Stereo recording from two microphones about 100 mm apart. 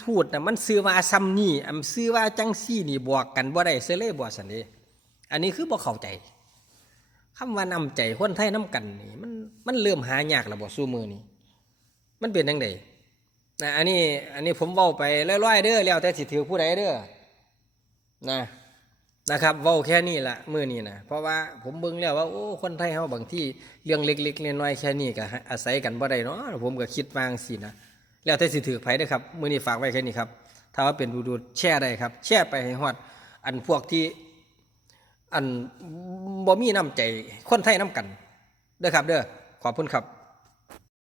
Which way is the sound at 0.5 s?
45° left (ahead or behind).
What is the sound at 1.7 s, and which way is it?
A man's voice, 40° left (ahead or behind).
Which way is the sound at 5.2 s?
40° left (ahead or behind).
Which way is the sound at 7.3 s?
35° left (ahead or behind).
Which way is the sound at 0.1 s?
35° left (ahead or behind).